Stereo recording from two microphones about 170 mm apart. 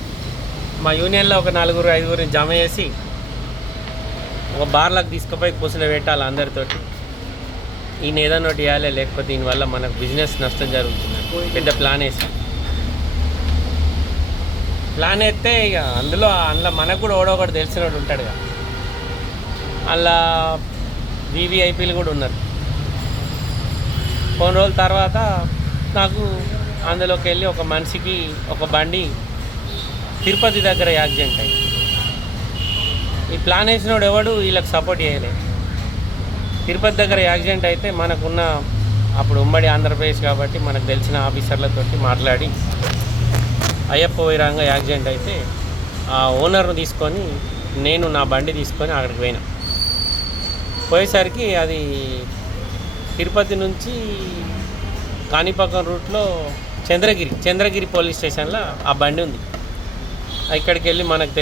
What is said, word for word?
మా యూనియన్లో ఒక నలుగురు ఐదుగురిని జమ చేసి ఒక బార్లకు తీసుకుపోయి కూర్చుని పెట్టాలి అందరితోటి. ఈయన ఏదైనా ఒకటి ఇవ్వాలి, లేకపోతే దీనివల్ల మనకు బిజినెస్ నష్టం జరుగుతుంది. పెద్ద ప్లాన్ వేసి ప్లాన్ వేస్తే ఇక అందులో అందులో మనకు కూడా ఓడో ఒకటి తెలిసినోడు ఉంటాడు కదా, అలా వీవీఐపీలు కూడా ఉన్నారు. కొన్ని రోజుల తర్వాత నాకు అందులోకి వెళ్ళి ఒక మనిషికి ఒక బండి తిరుపతి దగ్గర యాక్సిడెంట్ అయ్యి, ఈ ప్లాన్ వేసినోడు ఎవడు వీళ్ళకి సపోర్ట్ చేయలేదు. తిరుపతి దగ్గర యాక్సిడెంట్ అయితే మనకున్న అప్పుడు ఉమ్మడి ఆంధ్రప్రదేశ్ కాబట్టి మనకు తెలిసిన ఆఫీసర్లతో మాట్లాడి అయ్యప్ప వైరంగా యాక్సిడెంట్ అయితే ఆ ఓనర్ను తీసుకొని నేను నా బండి తీసుకొని అక్కడికి పోయినా. పోయేసరికి అది తిరుపతి నుంచి కాణిపాకం రూట్లో చంద్రగిరి చంద్రగిరి పోలీస్ స్టేషన్లో ఆ బండి ఉంది. ఇక్కడికి వెళ్ళి మనకు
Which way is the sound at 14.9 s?
15° left (ahead or behind).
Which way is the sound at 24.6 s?
15° left (ahead or behind).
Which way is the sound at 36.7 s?
15° left (ahead or behind).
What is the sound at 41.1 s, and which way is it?
Speech, 15° left (ahead or behind).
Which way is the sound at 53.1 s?
Centre (ahead or behind).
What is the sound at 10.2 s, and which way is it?
Speech, 15° left (ahead or behind).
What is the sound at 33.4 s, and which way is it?
Speech, 15° left (ahead or behind).